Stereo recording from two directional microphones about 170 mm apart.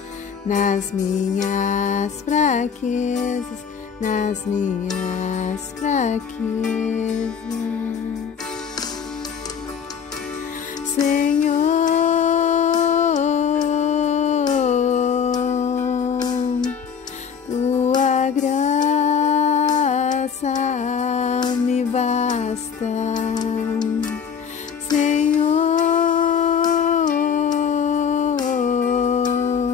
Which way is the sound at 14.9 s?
45° left (ahead or behind).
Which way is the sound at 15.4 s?
40° left (ahead or behind).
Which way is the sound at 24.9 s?
45° left (ahead or behind).